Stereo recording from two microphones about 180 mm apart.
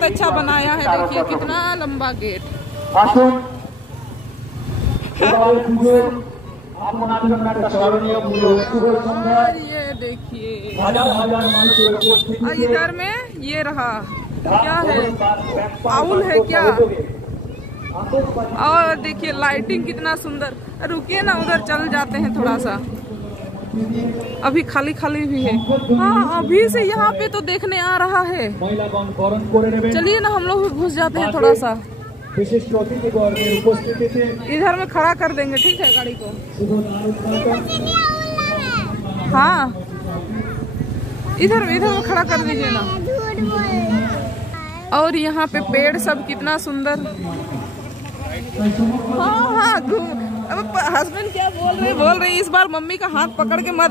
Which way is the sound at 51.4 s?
45° left (ahead or behind).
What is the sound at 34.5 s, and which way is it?
A woman's voice, 10° left (ahead or behind).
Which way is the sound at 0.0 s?
40° left (ahead or behind).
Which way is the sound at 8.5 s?
20° left (ahead or behind).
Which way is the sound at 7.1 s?
10° right (ahead or behind).